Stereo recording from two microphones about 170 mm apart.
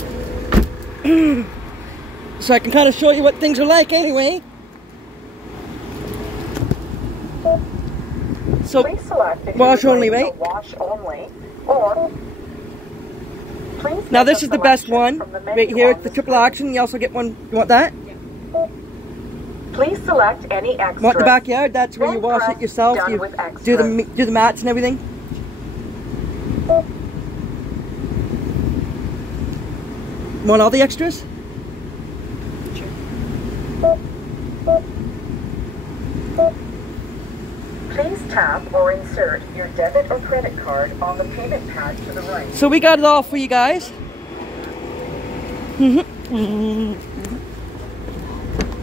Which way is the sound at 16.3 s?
10° right (ahead or behind).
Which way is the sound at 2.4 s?
30° right (ahead or behind).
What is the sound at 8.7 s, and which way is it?
Speech, 5° right (ahead or behind).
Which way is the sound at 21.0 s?
15° right (ahead or behind).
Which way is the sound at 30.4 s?
20° right (ahead or behind).